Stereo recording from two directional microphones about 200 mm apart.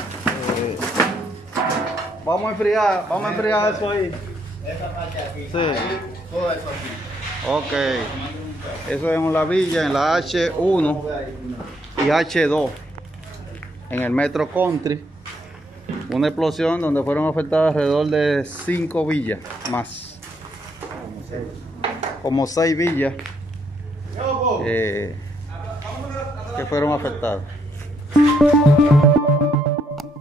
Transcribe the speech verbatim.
Eh, vamos a enfriar, vamos a enfriar eso ahí. Esa parte aquí. Sí. Ahí, todo eso aquí. Ok. Eso es en la villa, en la H uno y H dos. En el Metro Country. Una explosión donde fueron afectadas alrededor de cinco villas más. Como seis, Como seis villas eh, que fueron afectadas.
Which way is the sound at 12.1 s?
Centre (ahead or behind).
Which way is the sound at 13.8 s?
10° left (ahead or behind).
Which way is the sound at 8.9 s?
10° left (ahead or behind).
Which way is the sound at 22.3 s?
20° left (ahead or behind).